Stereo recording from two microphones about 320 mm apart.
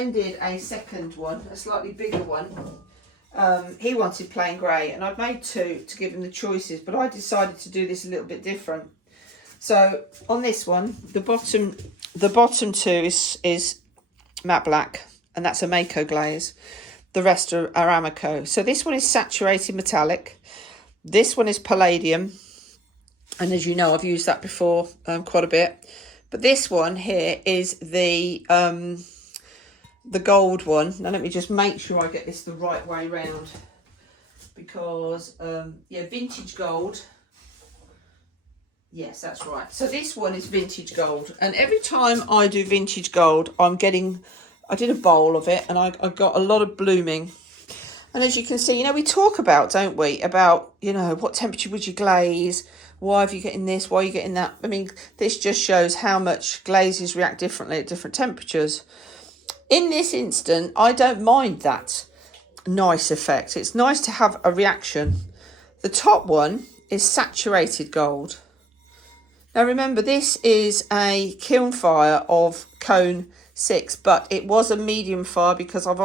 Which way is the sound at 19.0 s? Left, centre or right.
Centre.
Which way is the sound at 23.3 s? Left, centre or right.
Centre.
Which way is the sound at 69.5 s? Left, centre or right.
Centre.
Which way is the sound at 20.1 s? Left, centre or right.
Centre.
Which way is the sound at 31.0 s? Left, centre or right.
Centre.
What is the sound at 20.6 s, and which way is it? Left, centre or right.
Speech, centre.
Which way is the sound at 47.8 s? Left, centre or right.
Centre.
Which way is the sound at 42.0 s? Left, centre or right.
Centre.